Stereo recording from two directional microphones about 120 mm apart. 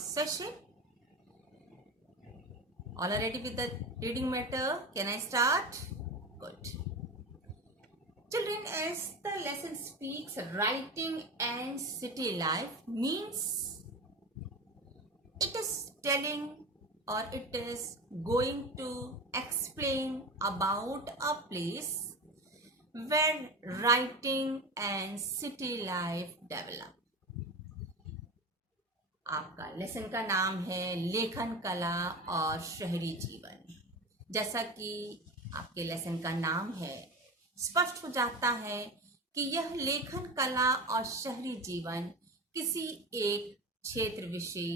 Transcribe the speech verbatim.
session. All are ready with the reading matter? Can I start? Good. Children, as the lesson speaks, writing and city life means it is telling or it is going to explain about a place where writing and city life develop. आपका lesson का नाम है लेखन कला और शहरी जीवन। जैसा कि आपके लेसन का नाम है, स्पष्ट हो जाता है कि यह लेखन कला और शहरी जीवन किसी एक क्षेत्र विशेष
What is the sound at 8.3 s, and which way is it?
A woman's voice, 25° right (ahead or behind).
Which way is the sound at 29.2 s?
25° right (ahead or behind).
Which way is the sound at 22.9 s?
25° right (ahead or behind).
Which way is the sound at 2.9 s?
30° right (ahead or behind).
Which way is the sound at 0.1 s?
30° right (ahead or behind).